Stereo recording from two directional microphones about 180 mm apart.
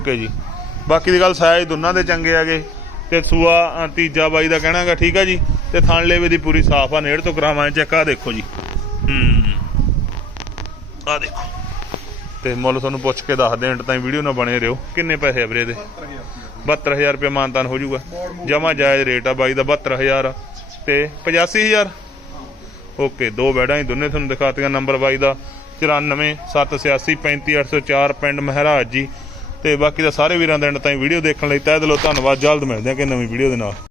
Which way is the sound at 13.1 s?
15° right (ahead or behind).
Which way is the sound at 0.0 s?
10° right (ahead or behind).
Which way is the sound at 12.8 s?
10° left (ahead or behind).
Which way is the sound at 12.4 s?
15° right (ahead or behind).